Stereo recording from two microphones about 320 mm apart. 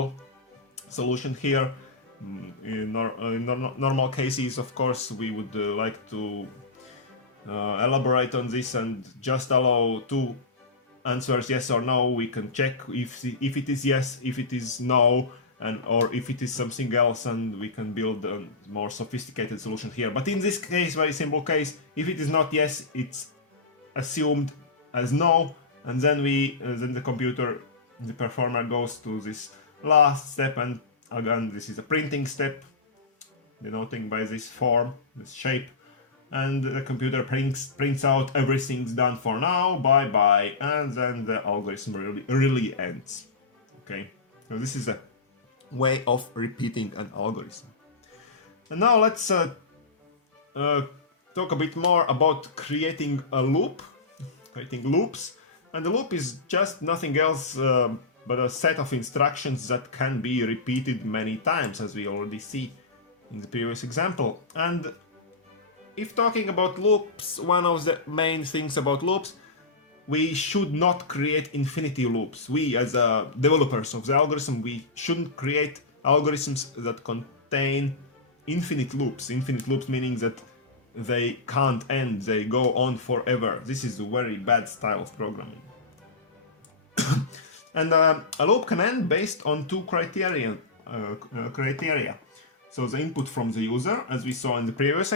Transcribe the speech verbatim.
solution here. In, nor in nor normal cases, of course, we would uh, like to uh, elaborate on this and just allow two answers, yes or no. We can check if if it is yes, if it is no, and or if it is something else, and we can build a more sophisticated solution here. But in this case, very simple case, if it is not yes, it's assumed as no, and then we uh, then the computer, the performer goes to this last step, and again this is a printing step, denoting by this form, this shape, and the computer prints prints out everything's done for now, bye bye, and then the algorithm really, really ends. Okay, so this is a way of repeating an algorithm. And now let's uh, uh, talk a bit more about creating a loop, creating loops. And the loop is just nothing else uh, but a set of instructions that can be repeated many times, as we already see in the previous example. And if talking about loops, one of the main things about loops, we should not create infinity loops. We, as uh, developers of the algorithm, we shouldn't create algorithms that contain infinite loops. Infinite loops meaning that they can't end, they go on forever. This is a very bad style of programming. And uh, a loop can end based on two criterion, uh, uh, criteria. So the input from the user, as we saw in the previous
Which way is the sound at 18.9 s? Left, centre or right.
Left.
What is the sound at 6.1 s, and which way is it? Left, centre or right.
Speech, left.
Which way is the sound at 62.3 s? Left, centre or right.
Left.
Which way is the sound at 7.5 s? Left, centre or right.
Left.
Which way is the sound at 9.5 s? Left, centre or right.
Left.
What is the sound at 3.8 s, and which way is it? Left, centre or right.
Speech, left.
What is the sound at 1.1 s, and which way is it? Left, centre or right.
Speech, left.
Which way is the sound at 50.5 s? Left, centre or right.
Left.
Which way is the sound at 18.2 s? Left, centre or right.
Left.